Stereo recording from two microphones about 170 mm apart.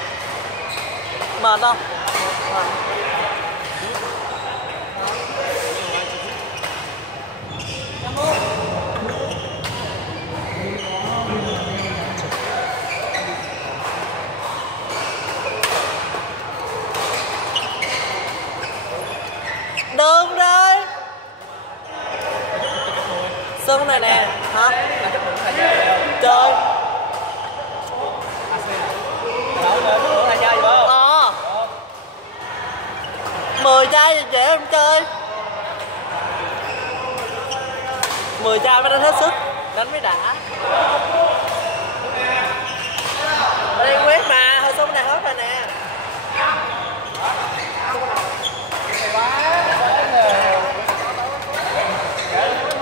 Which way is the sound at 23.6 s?
30° left (ahead or behind).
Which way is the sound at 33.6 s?
30° left (ahead or behind).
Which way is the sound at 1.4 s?
25° left (ahead or behind).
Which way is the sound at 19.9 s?
35° left (ahead or behind).